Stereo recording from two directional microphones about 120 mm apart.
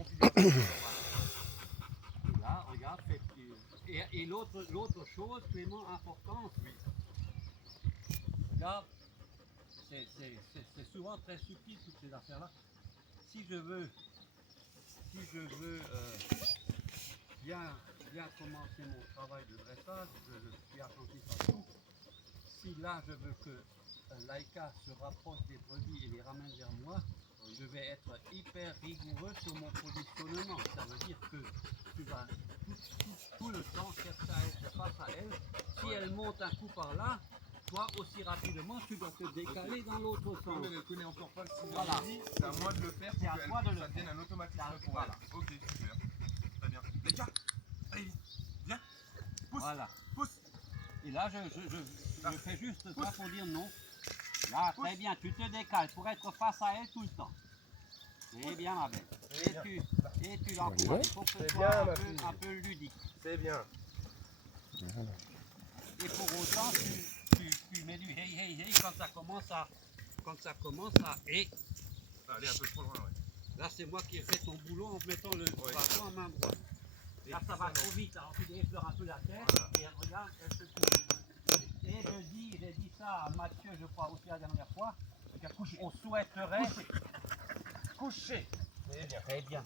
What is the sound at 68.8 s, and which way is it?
Speech, 10° right (ahead or behind).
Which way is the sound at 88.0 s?
15° right (ahead or behind).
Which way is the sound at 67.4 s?
30° left (ahead or behind).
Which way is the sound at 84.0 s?
Centre (ahead or behind).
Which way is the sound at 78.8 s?
5° right (ahead or behind).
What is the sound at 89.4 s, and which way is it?
Speech, centre (ahead or behind).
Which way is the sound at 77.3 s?
5° left (ahead or behind).